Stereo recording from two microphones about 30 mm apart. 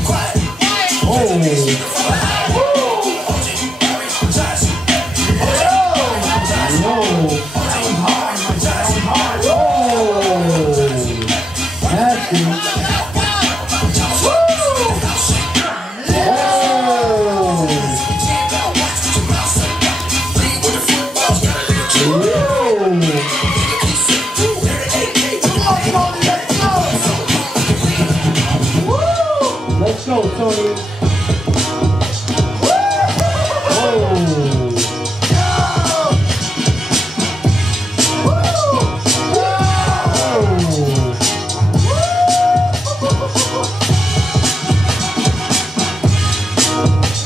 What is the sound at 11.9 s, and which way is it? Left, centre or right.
Music, centre.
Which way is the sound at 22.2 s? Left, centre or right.
Centre.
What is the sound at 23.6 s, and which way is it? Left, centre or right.
Music, centre.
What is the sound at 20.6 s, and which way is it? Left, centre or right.
Music, centre.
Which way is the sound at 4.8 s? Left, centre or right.
Centre.